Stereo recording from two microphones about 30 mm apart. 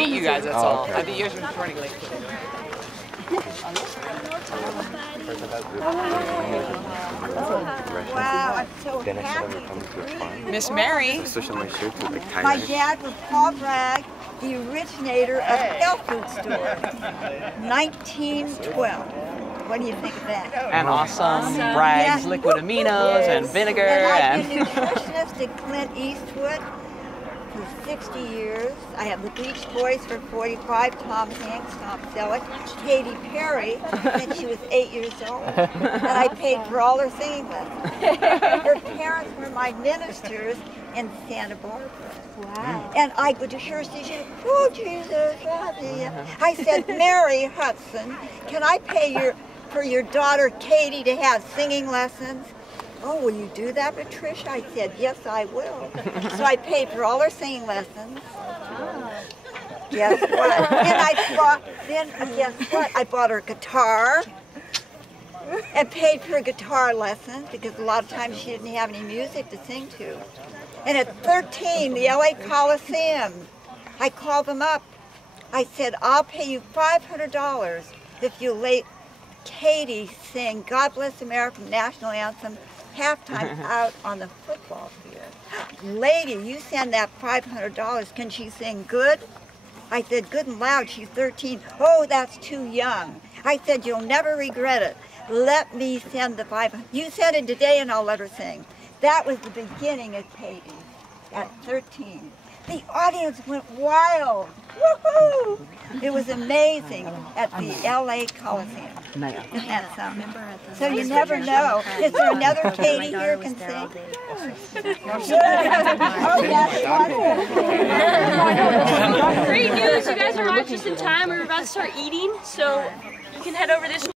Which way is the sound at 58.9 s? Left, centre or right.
Centre.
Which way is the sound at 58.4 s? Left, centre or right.
Centre.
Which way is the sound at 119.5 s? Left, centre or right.
Centre.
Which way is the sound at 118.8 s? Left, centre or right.
Centre.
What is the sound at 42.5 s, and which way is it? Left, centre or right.
Speech, centre.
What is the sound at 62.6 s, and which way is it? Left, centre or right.
Speech, right.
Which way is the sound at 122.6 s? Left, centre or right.
Centre.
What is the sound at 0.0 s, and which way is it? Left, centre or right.
Speech, centre.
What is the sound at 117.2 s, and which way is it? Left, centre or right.
Speech, centre.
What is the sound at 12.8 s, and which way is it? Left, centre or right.
Speech, centre.